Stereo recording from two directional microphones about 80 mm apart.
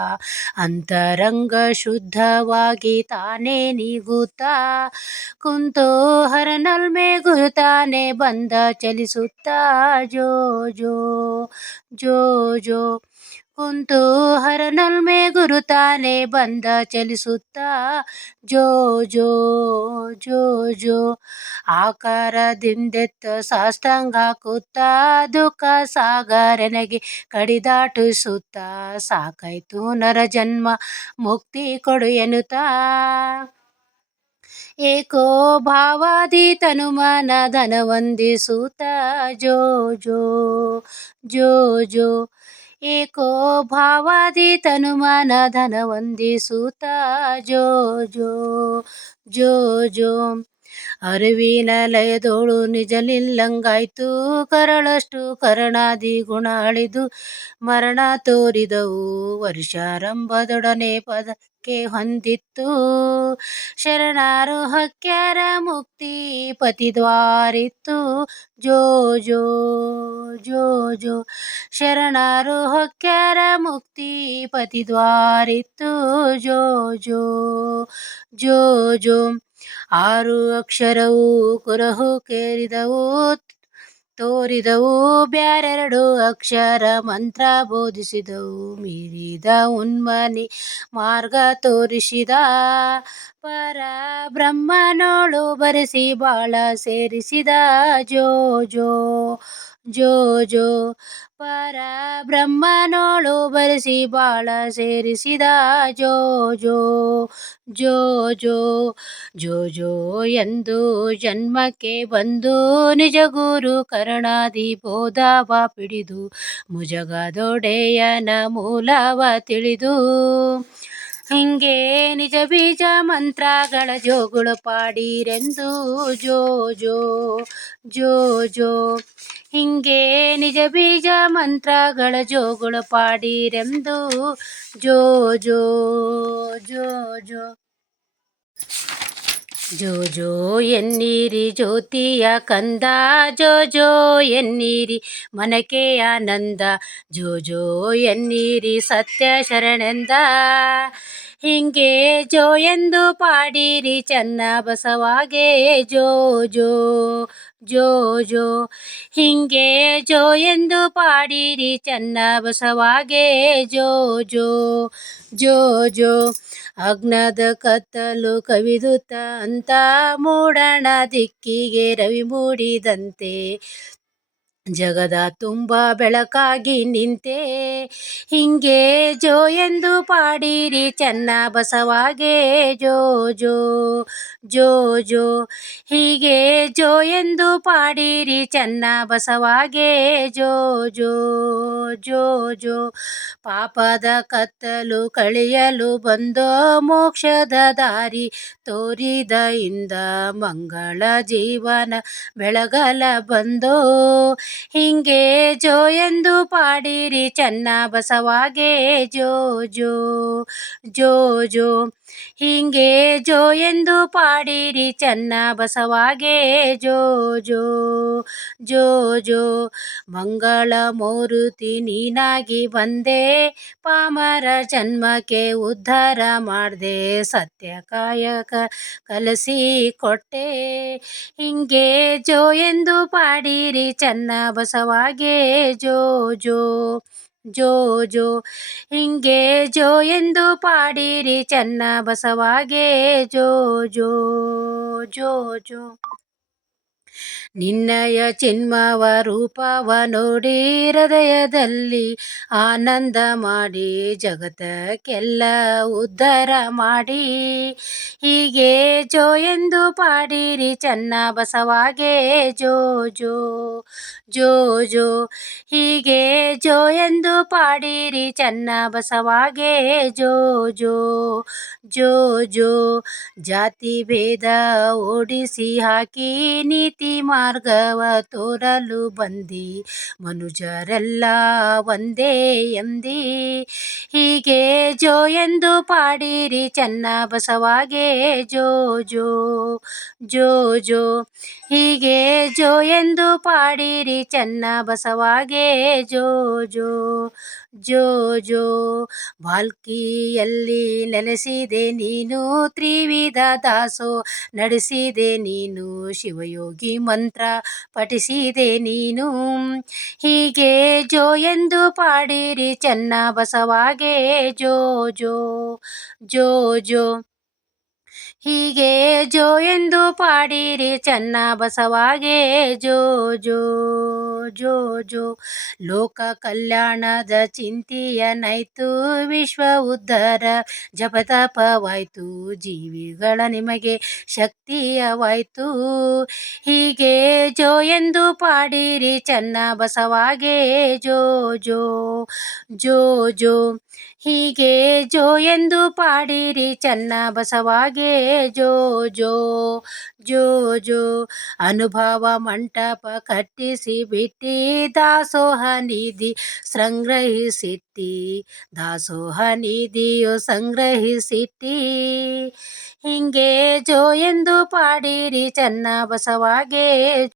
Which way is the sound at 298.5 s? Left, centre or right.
Right.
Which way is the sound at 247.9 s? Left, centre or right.
Right.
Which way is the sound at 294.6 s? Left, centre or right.
Right.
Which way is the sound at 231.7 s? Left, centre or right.
Right.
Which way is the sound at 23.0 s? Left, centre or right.
Right.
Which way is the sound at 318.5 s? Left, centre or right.
Right.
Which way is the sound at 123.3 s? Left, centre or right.
Right.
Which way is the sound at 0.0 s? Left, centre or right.
Right.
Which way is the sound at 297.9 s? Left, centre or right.
Right.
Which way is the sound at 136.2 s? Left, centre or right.
Right.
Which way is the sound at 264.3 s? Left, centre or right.
Centre.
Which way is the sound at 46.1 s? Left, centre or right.
Right.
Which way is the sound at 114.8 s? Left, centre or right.
Centre.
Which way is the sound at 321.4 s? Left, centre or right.
Right.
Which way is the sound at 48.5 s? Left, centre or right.
Right.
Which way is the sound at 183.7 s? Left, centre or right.
Right.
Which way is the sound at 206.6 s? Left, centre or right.
Right.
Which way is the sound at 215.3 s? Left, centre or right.
Right.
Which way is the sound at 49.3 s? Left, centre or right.
Right.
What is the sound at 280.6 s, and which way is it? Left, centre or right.
Music, right.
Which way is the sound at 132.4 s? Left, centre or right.
Centre.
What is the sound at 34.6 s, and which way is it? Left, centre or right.
Music, right.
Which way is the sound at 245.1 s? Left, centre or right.
Centre.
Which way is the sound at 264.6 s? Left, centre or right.
Right.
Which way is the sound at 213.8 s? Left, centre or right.
Right.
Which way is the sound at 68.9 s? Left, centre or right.
Right.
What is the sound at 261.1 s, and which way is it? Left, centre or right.
Music, centre.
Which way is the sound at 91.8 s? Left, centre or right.
Right.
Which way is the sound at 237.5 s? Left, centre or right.
Right.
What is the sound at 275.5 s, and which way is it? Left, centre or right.
Music, right.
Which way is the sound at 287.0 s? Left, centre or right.
Right.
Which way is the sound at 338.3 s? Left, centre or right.
Right.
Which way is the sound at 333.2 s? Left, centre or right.
Right.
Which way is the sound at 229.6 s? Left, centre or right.
Right.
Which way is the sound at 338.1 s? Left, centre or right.
Right.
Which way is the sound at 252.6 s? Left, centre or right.
Right.